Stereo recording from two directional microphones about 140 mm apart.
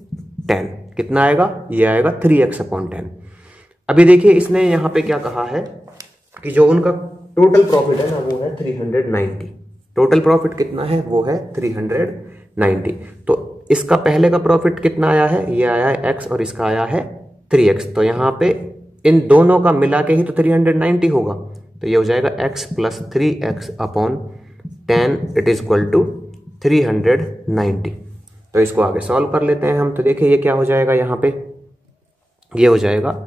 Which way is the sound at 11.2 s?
25° right (ahead or behind).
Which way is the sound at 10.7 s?
45° right (ahead or behind).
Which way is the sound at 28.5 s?
15° right (ahead or behind).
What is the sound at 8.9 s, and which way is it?
Speech, 15° left (ahead or behind).